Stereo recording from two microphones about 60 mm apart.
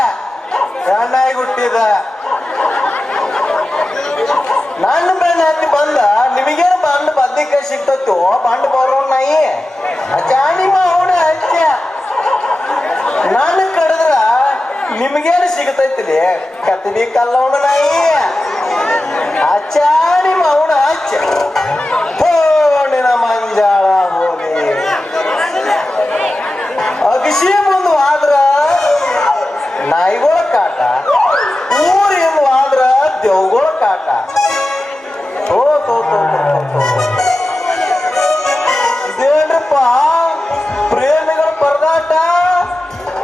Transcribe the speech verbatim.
ಹೆಣ್ಣಾಗಿ ಹುಟ್ಟಿದ ನನ್ನ ಬೆಣ್ಣ ಹತ್ತಿ ಬಂದ ನಿಮಗೇನು ಬಂಡ ಬದ್ನಿಕಾಯಿ ಸಿಗ್ತತ್ತು ಬಂಡ ಬರೋ ನಾಯಿ ಚಾಣಿ ಮಾವನ ಹಚ್ಚ ನಾನು ಕಡಿದ್ರ ನಿಮ್ಗೇನು ಸಿಗತೈತಿಲಿ ಕತ್ತಿ ಕಲ್ಲವನ ನಾಯಿ ಅಚಾಣಿ ಮಾವನ ಹಚ್ಚ ಹೋಣಿನ ಮಂಜಾಳ ಹೋಗಿ ಅಗಸಿ ಮುಂದೆ ಆದ್ರ ನಾಯಿಗಳ ಕಾಟ ಊರಿಂದ ಆದ್ರ ದೇವ್ಗಳ ಕಾಟ ಓ ತೋ ಇದೇನ್ರಪ್ಪ ಪ್ರೇಮಿಗಳ ಪರದಾಟ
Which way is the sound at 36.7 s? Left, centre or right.
Centre.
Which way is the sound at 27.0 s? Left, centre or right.
Centre.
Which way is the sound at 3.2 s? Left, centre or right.
Centre.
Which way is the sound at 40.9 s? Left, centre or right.
Centre.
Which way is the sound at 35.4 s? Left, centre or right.
Centre.